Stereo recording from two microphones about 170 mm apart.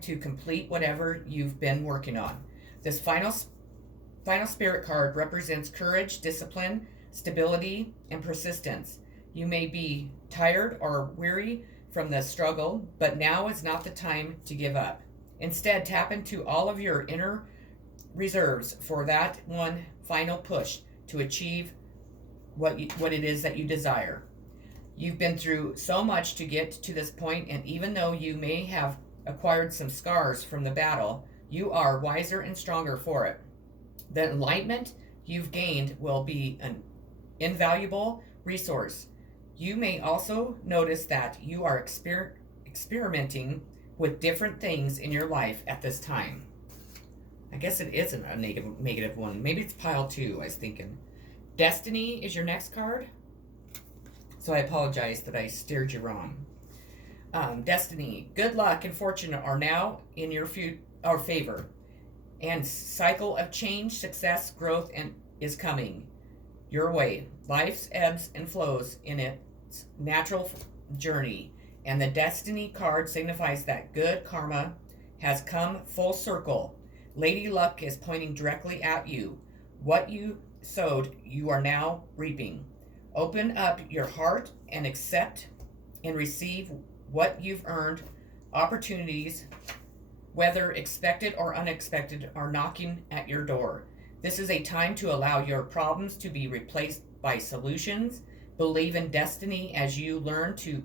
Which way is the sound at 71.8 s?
45° left (ahead or behind).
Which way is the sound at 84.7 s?
45° left (ahead or behind).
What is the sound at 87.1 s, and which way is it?
Speech, 45° left (ahead or behind).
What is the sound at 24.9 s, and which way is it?
Speech, 45° left (ahead or behind).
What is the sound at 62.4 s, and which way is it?
Speech, 45° left (ahead or behind).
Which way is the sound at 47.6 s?
45° left (ahead or behind).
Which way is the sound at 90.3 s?
45° left (ahead or behind).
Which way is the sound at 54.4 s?
40° left (ahead or behind).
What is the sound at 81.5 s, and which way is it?
Speech, 45° left (ahead or behind).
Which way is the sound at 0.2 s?
45° left (ahead or behind).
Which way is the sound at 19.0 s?
45° left (ahead or behind).